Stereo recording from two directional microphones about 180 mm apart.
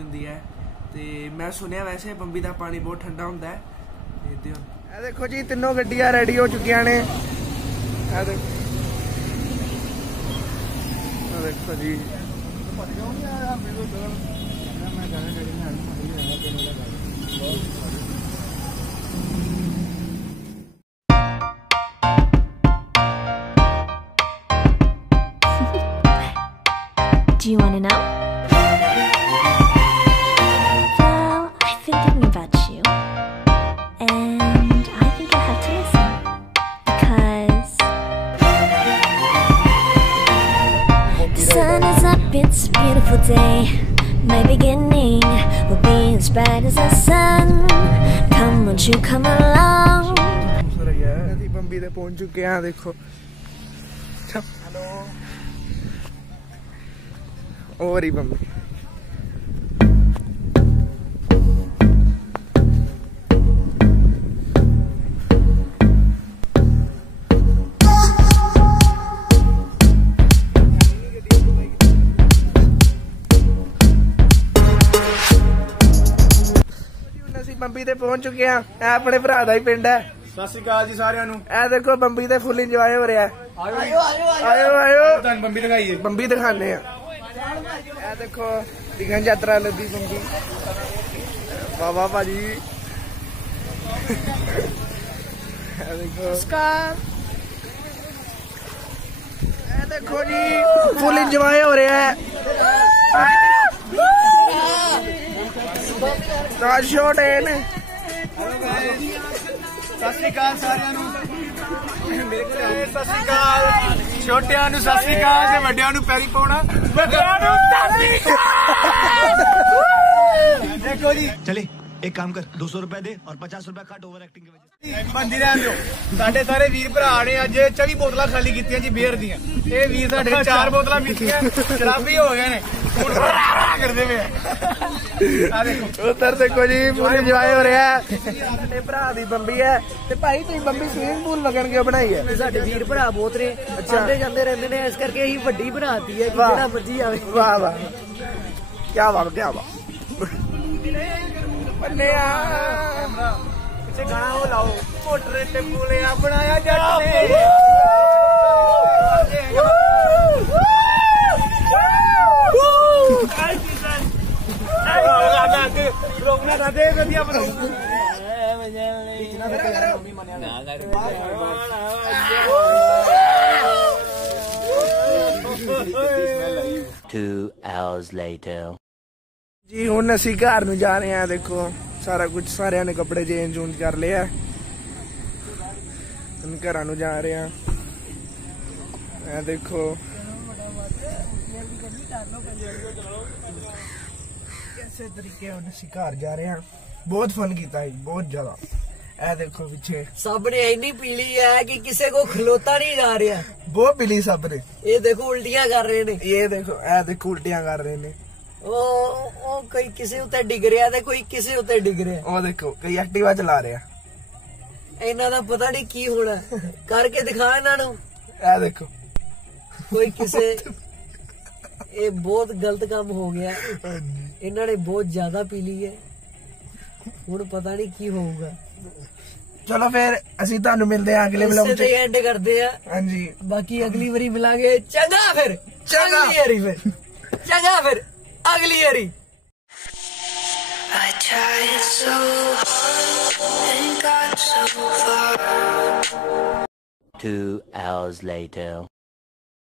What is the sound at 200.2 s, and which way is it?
Speech, 35° right (ahead or behind).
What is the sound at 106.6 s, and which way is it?
A man's voice, centre (ahead or behind).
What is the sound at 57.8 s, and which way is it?
Speech, centre (ahead or behind).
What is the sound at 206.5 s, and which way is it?
Speech, 30° left (ahead or behind).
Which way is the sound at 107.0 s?
10° right (ahead or behind).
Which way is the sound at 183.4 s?
Centre (ahead or behind).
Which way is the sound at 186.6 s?
5° left (ahead or behind).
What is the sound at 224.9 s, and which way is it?
Speech, 30° right (ahead or behind).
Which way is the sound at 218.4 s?
20° left (ahead or behind).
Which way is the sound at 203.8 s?
20° right (ahead or behind).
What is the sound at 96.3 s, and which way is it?
A man's voice, centre (ahead or behind).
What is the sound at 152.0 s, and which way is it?
A man's voice, 10° left (ahead or behind).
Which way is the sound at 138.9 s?
10° right (ahead or behind).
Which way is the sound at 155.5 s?
10° right (ahead or behind).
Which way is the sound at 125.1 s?
15° left (ahead or behind).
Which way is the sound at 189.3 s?
5° right (ahead or behind).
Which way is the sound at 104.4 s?
40° left (ahead or behind).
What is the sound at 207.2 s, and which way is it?
Speech, 20° left (ahead or behind).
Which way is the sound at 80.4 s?
25° right (ahead or behind).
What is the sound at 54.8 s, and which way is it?
Speech, 15° left (ahead or behind).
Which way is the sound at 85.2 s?
65° right (ahead or behind).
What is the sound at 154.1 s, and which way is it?
A man's voice, 15° left (ahead or behind).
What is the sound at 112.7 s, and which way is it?
Speech, 10° left (ahead or behind).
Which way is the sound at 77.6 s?
5° left (ahead or behind).